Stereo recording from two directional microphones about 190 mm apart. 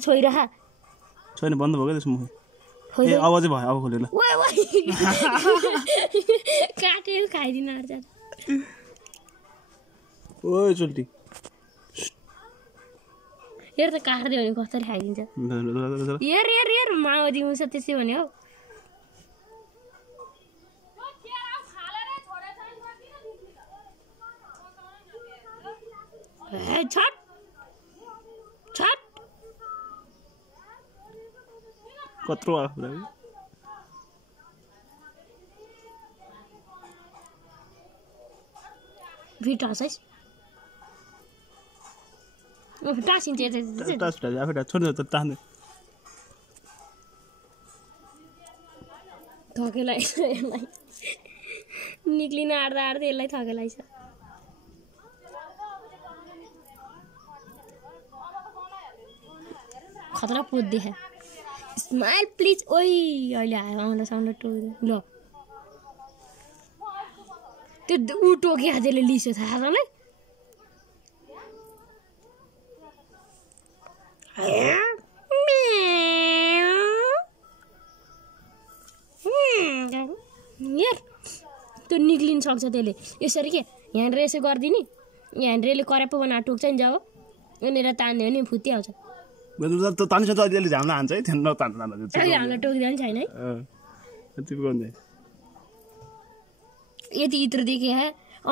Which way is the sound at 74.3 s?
40° right (ahead or behind).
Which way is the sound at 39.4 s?
40° right (ahead or behind).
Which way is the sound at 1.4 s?
5° right (ahead or behind).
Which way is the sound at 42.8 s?
45° right (ahead or behind).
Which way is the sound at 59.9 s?
35° right (ahead or behind).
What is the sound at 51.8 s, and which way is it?
A woman's voice, 55° right (ahead or behind).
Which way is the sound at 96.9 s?
40° right (ahead or behind).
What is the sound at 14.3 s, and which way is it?
A woman's voice, 35° right (ahead or behind).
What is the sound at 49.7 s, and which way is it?
Speech, 50° right (ahead or behind).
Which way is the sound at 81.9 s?
50° right (ahead or behind).